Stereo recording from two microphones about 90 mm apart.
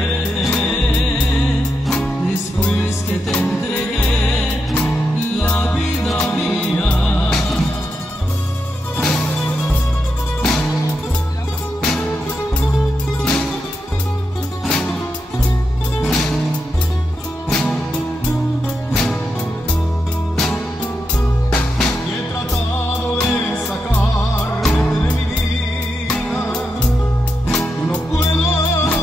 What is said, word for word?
Después que te entregué la vida mía.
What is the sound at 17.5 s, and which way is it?
Music, 5° left (ahead or behind).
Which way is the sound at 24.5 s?
5° left (ahead or behind).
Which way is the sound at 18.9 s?
5° left (ahead or behind).